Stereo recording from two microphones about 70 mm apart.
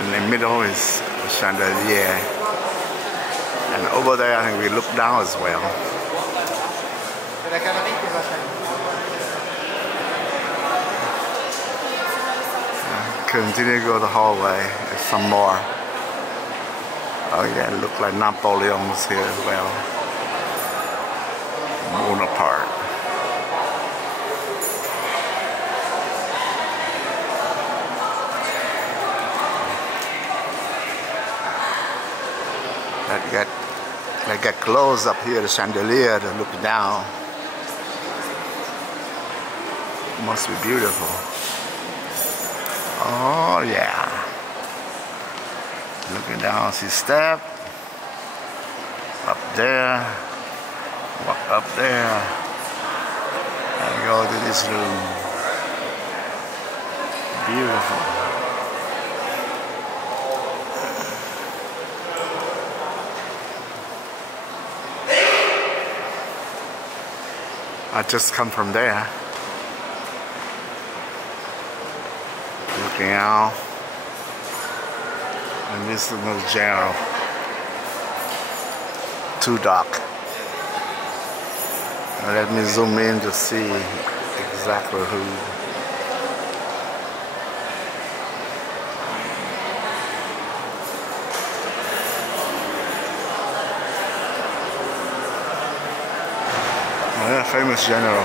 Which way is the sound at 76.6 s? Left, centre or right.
Centre.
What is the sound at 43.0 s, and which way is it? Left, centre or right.
Speech, centre.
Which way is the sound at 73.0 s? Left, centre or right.
Centre.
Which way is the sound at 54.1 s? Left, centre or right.
Centre.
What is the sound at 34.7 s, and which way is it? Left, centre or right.
Speech, centre.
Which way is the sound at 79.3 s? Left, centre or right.
Centre.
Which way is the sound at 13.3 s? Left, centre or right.
Centre.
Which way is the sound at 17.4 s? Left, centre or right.
Centre.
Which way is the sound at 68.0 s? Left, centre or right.
Left.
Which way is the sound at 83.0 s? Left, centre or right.
Centre.